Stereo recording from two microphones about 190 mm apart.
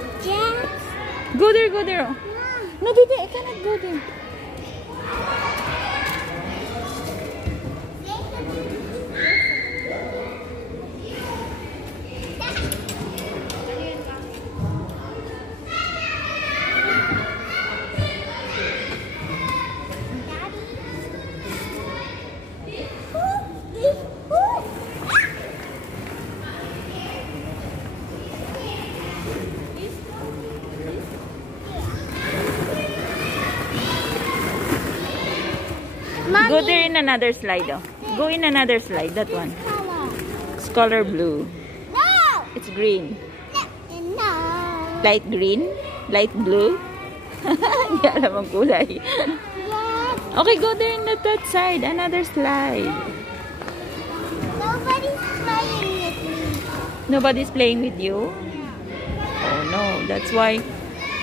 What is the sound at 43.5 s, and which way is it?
Children playing, 30° right (ahead or behind).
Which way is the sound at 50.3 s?
25° right (ahead or behind).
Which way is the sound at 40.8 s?
15° right (ahead or behind).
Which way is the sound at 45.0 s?
25° right (ahead or behind).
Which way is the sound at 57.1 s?
5° right (ahead or behind).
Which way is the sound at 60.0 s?
Centre (ahead or behind).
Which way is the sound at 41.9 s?
30° right (ahead or behind).